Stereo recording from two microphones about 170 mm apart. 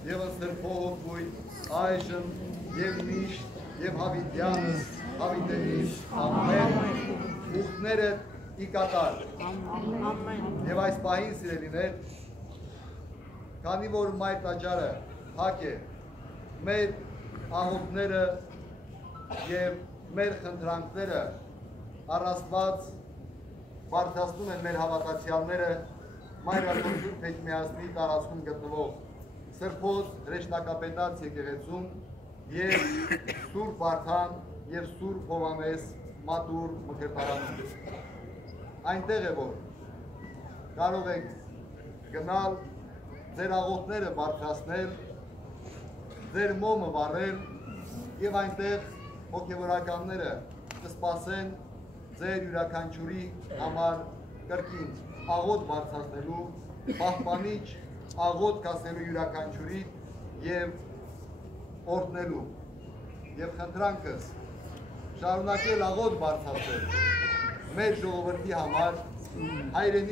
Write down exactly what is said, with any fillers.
եւ ըստեր փողոքույն այժմ եւ միշտ եւ հավիտյանս հավիտենիս ամեն ուխտները ի կատար եւ այս պահին սիրելիներ քանի որ մայր տաճարը հակ է մեր աղոթները եւ մեր խնդրանքները առաստված բարձրացնում են մեր հավատացյալները Մայրաքաղաքի Փեքմեացնի տարածքում գտնվող Սրբոց հրեշտակապետած եկեղեցում եւ Սուրբ Վարդան եւ Սուրբ Հովհաննես մատուր մկրտարանում։ Այնտեղ է որ կարող եք գնալ ձեր աղոթները բարձրացնել, ձեր մոմը վառել եւ այնտեղ հոգեվորականները կսպասեն ձեր յուրաքանչյուրի համար կրկին աղոթ բարձրացնելու, պահպանիչ աղոթ կասելու յուրաքանչյուրի եւ օրհնելու եւ խնդրանքս շարունակել աղոթ բարձրացնել մեր ժողովրդի համար հայրենի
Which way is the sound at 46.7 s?
5° left (ahead or behind).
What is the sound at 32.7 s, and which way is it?
Cough, 65° left (ahead or behind).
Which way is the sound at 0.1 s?
Centre (ahead or behind).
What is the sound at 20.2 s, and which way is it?
A man's voice, 5° left (ahead or behind).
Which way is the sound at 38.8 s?
5° left (ahead or behind).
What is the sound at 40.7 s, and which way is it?
A man's voice, 5° left (ahead or behind).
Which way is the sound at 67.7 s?
Centre (ahead or behind).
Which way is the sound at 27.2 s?
5° left (ahead or behind).